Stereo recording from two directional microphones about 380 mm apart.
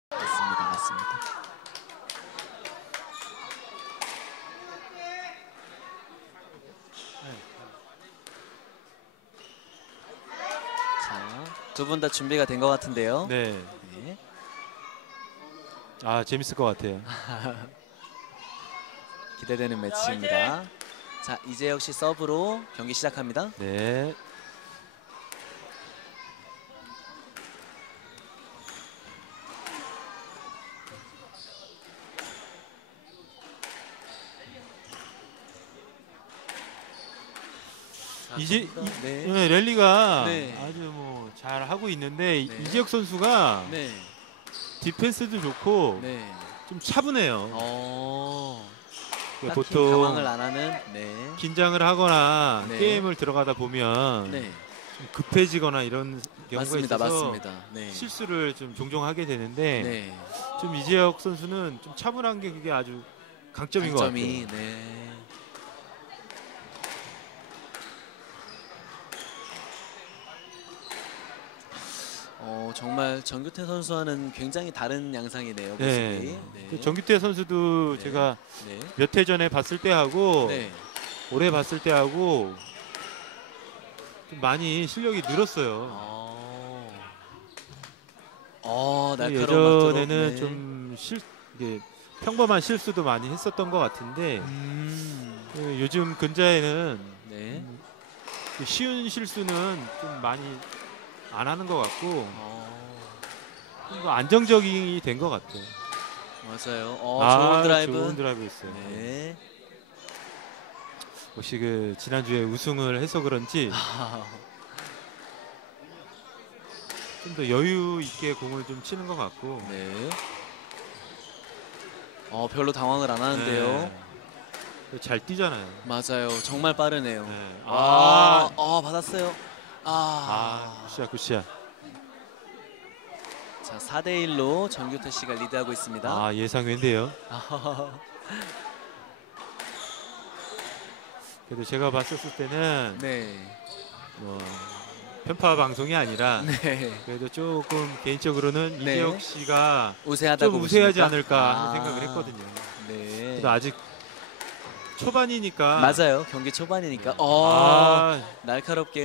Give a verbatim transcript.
맞습니다, 맞습니다. 자, 두 분 다 준비가 된 것 같은데요. 네. 네. 아, 재밌을 것 같아요. 기대되는 매치입니다. 자, 이제 역시 서브로 경기 시작합니다. 네. 이제 이, 네. 네, 랠리가 네. 아주 뭐 잘 하고 있는데 네. 이재혁 선수가 네. 디펜스도 좋고 네. 좀 차분해요. 어... 보통 당황을 안 하는 네. 긴장을 하거나 네. 게임을 들어가다 보면 네. 좀 급해지거나 이런 경우가 맞습니다, 있어서 맞습니다. 네. 실수를 좀 종종 하게 되는데 네. 좀 이재혁 선수는 좀 차분한 게 그게 아주 강점인 강점이, 것 같아요. 네. 어, 정말 정규태 선수와는 굉장히 다른 양상이네요. 네. 네. 그 정규태 선수도 네. 제가 네. 몇 해 전에 봤을 때하고 네. 올해 봤을 때하고 좀 많이 실력이 늘었어요. 어, 어, 예전에는 네. 좀 실, 이게 평범한 실수도 많이 했었던 것 같은데 음. 그 요즘 근자에는 네. 음, 쉬운 실수는 좀 많이 안 하는 것 같고 어. 좀 안정적이 된 것 같아요. 맞아요. 어, 아, 좋은 드라이브. 좋은 드라이브였어요. 네. 혹시 그 지난주에 우승을 해서 그런지 좀 더 여유 있게 공을 좀 치는 것 같고. 네. 어, 별로 당황을 안 하는데요. 네. 잘 뛰잖아요. 맞아요. 정말 빠르네요. 네. 아, 아, 아, 받았어요. 아, 굿샷 굿샷. 자, 사 대 일로 정규태 씨가 리드하고 있습니다. 아, 예상외인데요. 그래도 제가 봤었을 때는 네. 뭐 편파 방송이 아니라 네. 그래도 조금 개인적으로는 네. 이재혁 씨가 우세하다고 좀 우세하지 보십니까? 않을까 아 하는 생각을 했거든요. 네. 그래도 아직 초반이니까. 맞아요. 경기 초반이니까. 네. 어, 아 날카롭게.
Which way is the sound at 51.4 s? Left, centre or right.
Right.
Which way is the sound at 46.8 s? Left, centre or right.
Right.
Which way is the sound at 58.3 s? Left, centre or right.
Right.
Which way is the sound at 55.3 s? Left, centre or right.
Right.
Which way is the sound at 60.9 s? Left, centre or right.
Right.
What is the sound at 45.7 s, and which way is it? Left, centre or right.
Speech, right.